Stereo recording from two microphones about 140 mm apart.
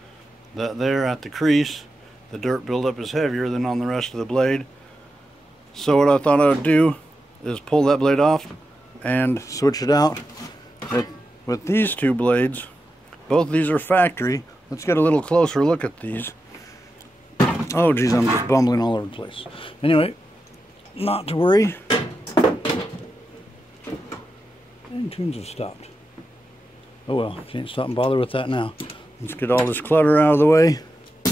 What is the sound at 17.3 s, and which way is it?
Speech, 20° left (ahead or behind).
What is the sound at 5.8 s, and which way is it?
Speech, 5° left (ahead or behind).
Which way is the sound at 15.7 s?
10° left (ahead or behind).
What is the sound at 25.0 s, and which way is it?
Speech, 45° left (ahead or behind).